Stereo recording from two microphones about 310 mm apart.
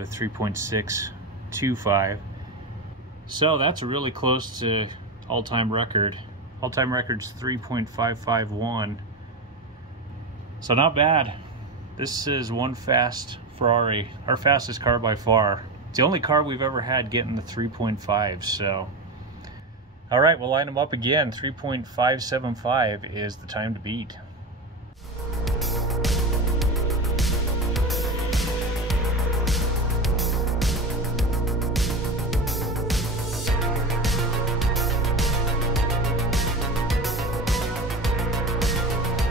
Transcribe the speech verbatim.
three point six two five. So that's really close to all-time record. All-time record's three point five five one. So not bad. This is one fast Ferrari, our fastest car by far. It's the only car we've ever had getting the three point five, so. All right, we'll line them up again. three point five seven five is the time to beat.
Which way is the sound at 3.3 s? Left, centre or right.
Centre.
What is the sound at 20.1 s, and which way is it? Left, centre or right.
Speech, centre.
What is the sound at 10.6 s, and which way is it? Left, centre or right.
Speech, centre.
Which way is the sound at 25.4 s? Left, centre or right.
Centre.